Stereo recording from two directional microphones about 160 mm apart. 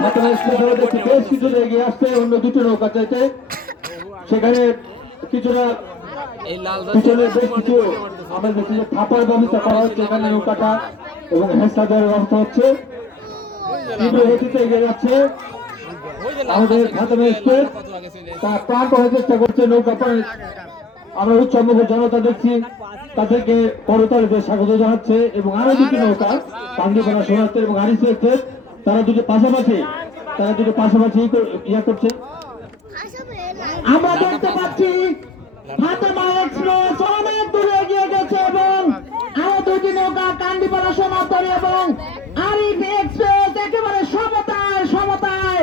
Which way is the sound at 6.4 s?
30° right (ahead or behind).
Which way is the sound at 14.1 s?
40° left (ahead or behind).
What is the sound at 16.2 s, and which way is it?
A man's voice, 35° right (ahead or behind).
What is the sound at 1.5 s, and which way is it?
Speech, 40° left (ahead or behind).